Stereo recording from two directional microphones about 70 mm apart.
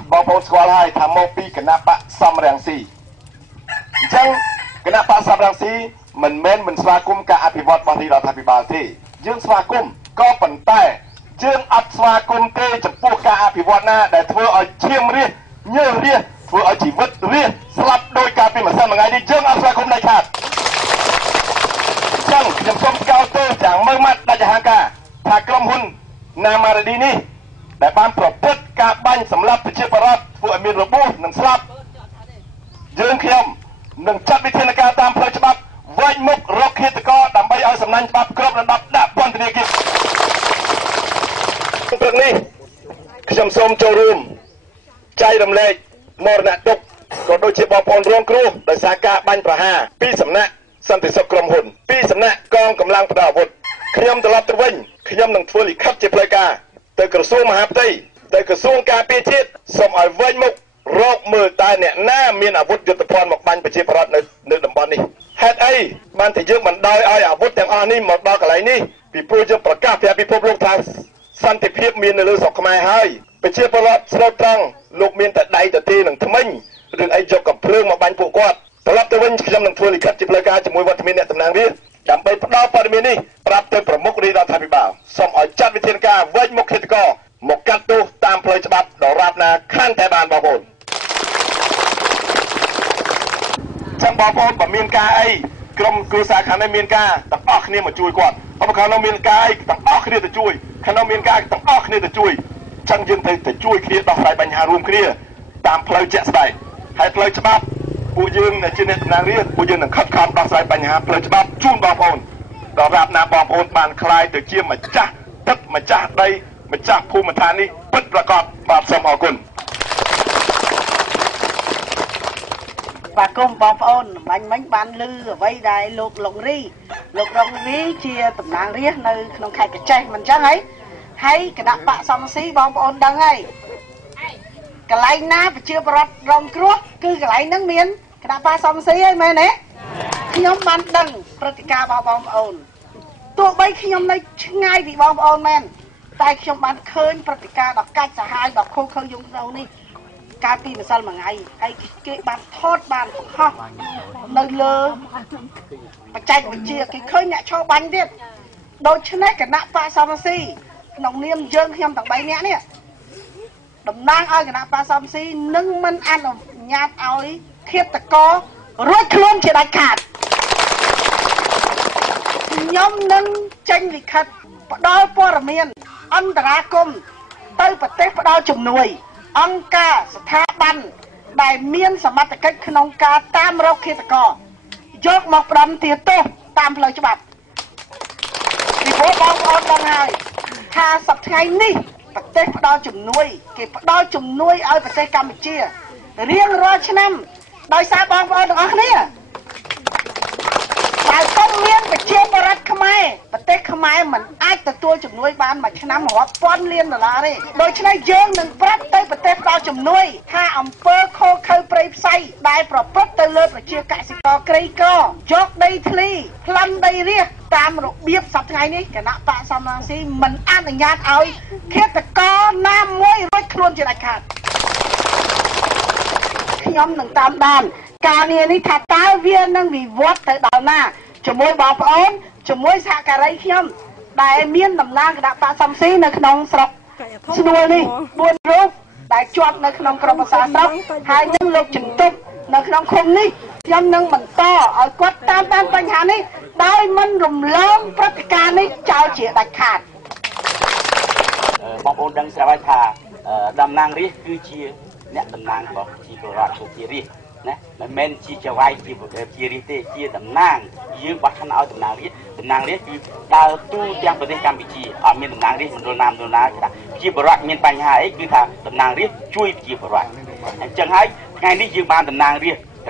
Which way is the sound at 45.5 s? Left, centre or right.
Right.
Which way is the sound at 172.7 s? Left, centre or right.
Right.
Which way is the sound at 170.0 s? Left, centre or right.
Centre.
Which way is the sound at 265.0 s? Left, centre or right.
Right.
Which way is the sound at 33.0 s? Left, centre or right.
Right.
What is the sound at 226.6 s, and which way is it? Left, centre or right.
A woman's voice, right.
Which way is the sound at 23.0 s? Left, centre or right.
Right.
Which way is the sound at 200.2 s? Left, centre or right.
Centre.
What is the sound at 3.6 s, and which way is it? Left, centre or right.
Chicken, left.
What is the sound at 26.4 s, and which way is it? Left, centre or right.
Speech, right.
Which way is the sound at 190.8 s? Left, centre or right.
Right.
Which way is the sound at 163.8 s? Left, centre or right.
Right.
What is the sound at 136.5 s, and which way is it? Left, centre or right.
A woman's voice, right.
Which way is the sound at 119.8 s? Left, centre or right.
Centre.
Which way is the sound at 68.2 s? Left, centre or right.
Right.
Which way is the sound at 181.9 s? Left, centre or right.
Right.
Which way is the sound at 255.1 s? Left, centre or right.
Right.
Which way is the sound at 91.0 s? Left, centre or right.
Centre.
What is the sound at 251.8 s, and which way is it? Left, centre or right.
A man's voice, right.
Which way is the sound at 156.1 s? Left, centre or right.
Right.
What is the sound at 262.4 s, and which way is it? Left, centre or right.
Speech, right.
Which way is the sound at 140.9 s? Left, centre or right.
Centre.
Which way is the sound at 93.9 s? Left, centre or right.
Right.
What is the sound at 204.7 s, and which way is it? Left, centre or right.
Speech, right.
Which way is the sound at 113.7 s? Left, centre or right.
Right.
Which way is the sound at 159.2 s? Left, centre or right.
Right.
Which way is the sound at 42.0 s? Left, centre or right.
Right.